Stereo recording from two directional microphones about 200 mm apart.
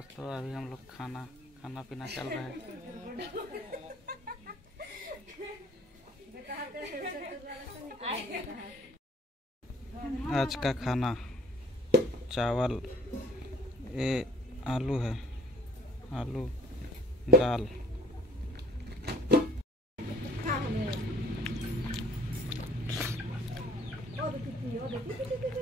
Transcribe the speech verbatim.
तो अभी हम लोग खाना खाना पीना चल रहा है। आज का खाना चावल, ये आलू है, आलू दाल।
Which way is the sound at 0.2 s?
5° right (ahead or behind).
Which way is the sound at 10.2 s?
Centre (ahead or behind).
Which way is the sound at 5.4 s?
40° right (ahead or behind).